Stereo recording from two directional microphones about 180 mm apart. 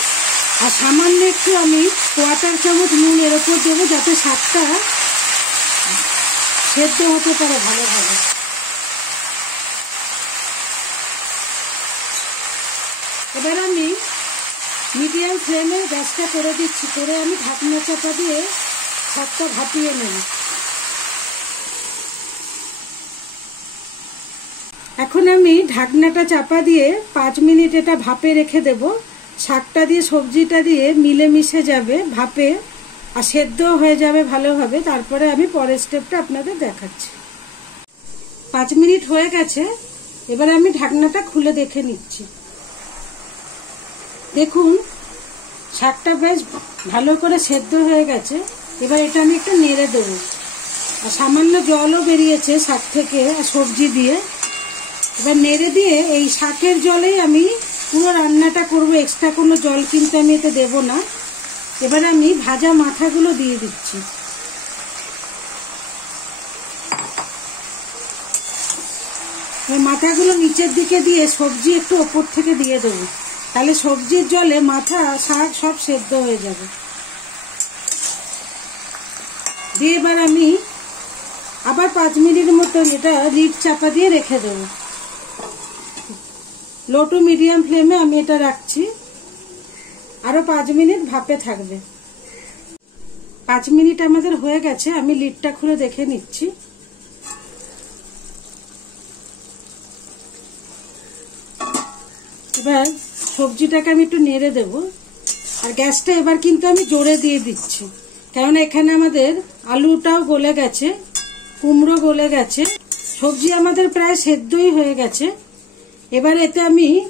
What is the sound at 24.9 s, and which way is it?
Speech, 55° left (ahead or behind).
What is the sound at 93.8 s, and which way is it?
Speech, 50° left (ahead or behind).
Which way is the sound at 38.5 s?
55° left (ahead or behind).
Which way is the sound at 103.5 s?
55° left (ahead or behind).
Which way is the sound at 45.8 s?
55° left (ahead or behind).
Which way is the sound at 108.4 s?
55° left (ahead or behind).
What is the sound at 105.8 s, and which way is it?
Speech, 55° left (ahead or behind).